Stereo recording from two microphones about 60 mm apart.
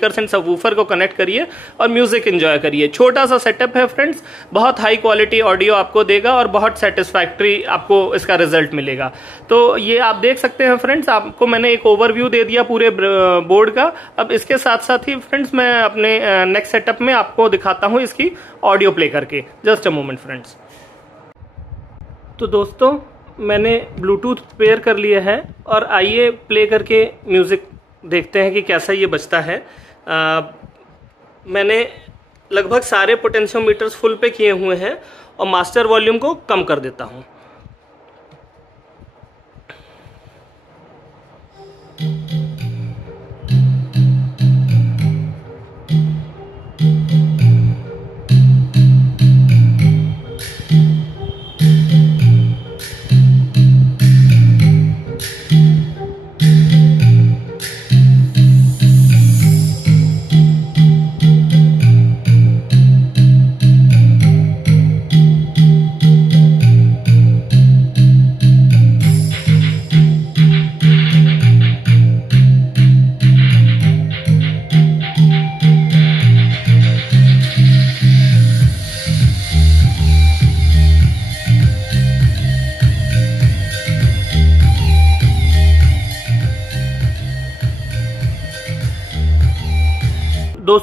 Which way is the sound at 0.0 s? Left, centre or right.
Centre.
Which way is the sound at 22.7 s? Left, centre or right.
Right.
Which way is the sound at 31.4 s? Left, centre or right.
Centre.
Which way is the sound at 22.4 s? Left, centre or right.
Right.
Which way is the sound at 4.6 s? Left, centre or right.
Centre.